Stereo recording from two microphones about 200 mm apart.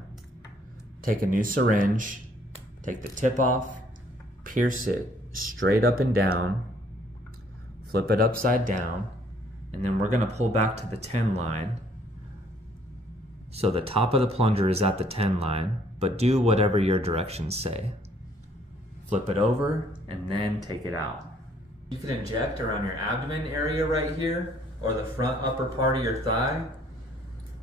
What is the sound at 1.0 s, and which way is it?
Speech, 45° right (ahead or behind).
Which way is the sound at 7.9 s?
50° right (ahead or behind).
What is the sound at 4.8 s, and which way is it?
Speech, 45° right (ahead or behind).